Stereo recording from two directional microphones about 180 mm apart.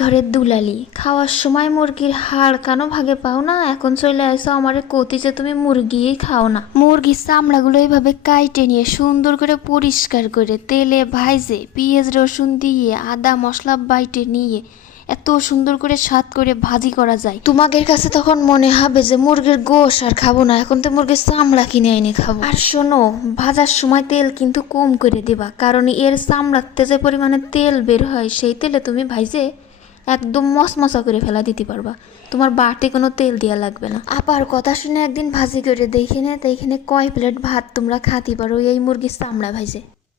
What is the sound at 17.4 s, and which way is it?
A woman's voice, 30° left (ahead or behind).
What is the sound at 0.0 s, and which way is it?
A woman's voice, 35° left (ahead or behind).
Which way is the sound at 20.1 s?
30° left (ahead or behind).